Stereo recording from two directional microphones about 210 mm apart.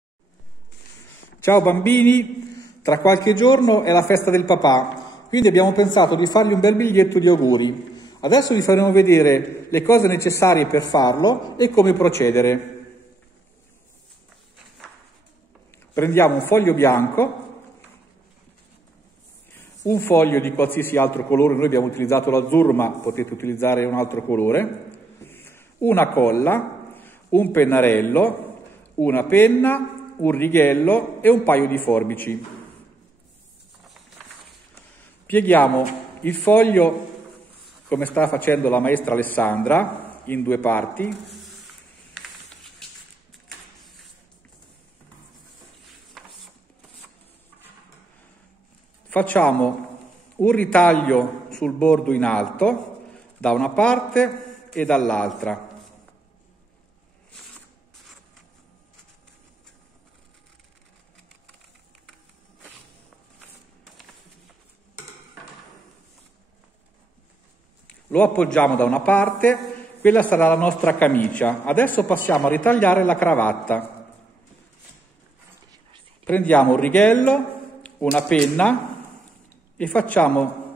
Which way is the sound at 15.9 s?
10° left (ahead or behind).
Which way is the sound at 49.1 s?
10° left (ahead or behind).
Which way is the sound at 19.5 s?
10° left (ahead or behind).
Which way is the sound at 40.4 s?
10° left (ahead or behind).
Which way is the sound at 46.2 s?
Centre (ahead or behind).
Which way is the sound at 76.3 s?
5° left (ahead or behind).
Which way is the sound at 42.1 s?
Centre (ahead or behind).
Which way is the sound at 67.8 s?
5° left (ahead or behind).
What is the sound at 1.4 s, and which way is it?
A man's voice, 10° left (ahead or behind).